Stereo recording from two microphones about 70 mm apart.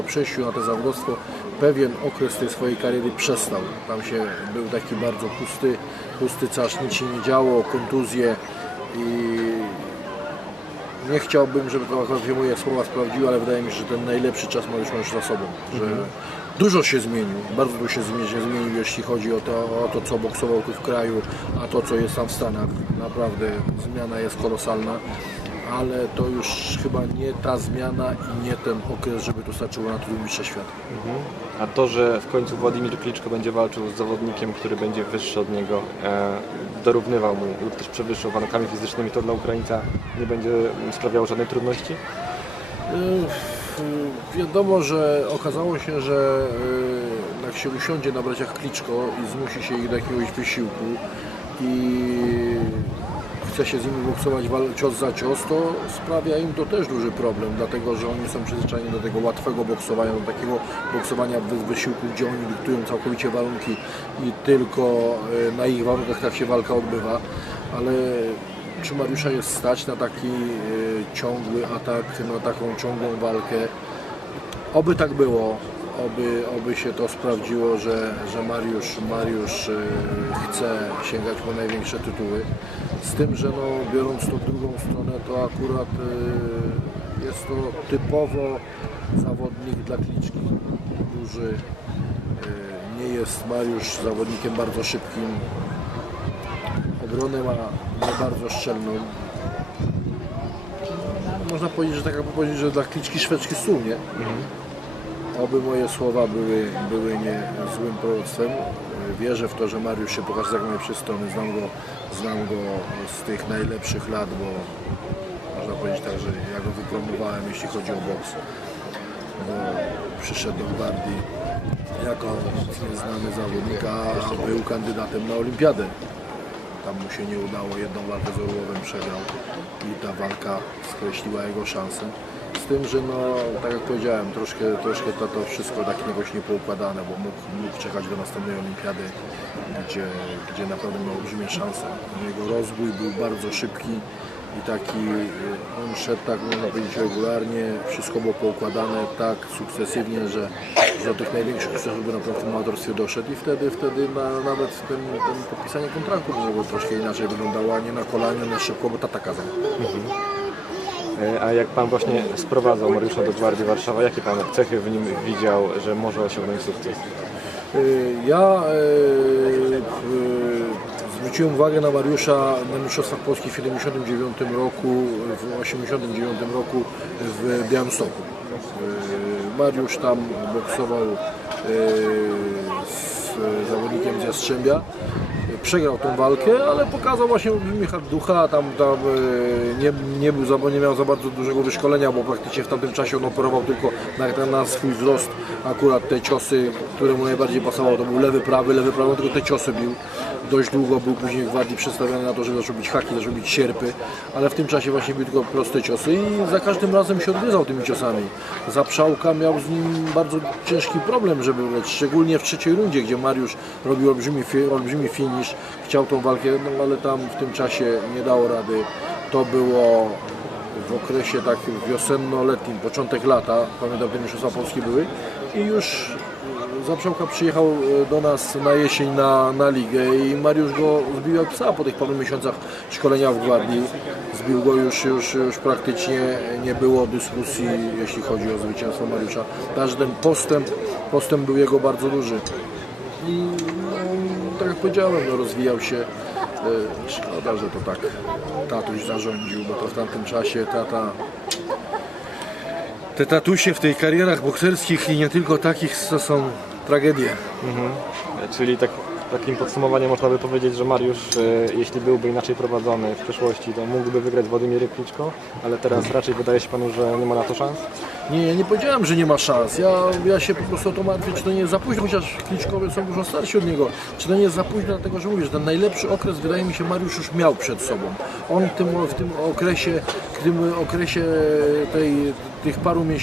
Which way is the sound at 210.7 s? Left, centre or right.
Centre.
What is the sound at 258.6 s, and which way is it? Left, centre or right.
Speech, centre.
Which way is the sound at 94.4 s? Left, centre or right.
Centre.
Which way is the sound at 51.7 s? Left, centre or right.
Centre.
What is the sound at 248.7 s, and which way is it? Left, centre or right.
Speech, centre.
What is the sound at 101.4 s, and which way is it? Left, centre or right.
A man's voice, centre.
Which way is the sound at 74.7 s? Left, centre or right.
Centre.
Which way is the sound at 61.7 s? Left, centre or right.
Centre.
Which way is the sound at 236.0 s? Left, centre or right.
Centre.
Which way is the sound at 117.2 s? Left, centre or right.
Centre.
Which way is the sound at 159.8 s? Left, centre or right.
Centre.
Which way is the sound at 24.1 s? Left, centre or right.
Centre.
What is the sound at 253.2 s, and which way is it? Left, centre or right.
Speech, centre.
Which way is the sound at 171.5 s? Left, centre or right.
Centre.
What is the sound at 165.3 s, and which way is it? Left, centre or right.
Speech, centre.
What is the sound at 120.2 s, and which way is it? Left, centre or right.
Speech, centre.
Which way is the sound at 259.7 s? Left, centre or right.
Centre.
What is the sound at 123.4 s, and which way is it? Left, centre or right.
Speech, centre.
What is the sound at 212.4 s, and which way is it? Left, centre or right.
Speech, centre.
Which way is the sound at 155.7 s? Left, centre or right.
Centre.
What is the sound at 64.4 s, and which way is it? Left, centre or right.
Speech, centre.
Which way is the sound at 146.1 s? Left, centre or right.
Centre.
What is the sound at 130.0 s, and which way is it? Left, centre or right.
Speech, centre.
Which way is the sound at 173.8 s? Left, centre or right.
Centre.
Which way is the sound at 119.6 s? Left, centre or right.
Centre.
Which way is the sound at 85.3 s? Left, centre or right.
Centre.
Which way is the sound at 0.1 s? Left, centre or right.
Centre.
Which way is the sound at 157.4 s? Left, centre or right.
Centre.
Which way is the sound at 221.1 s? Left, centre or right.
Centre.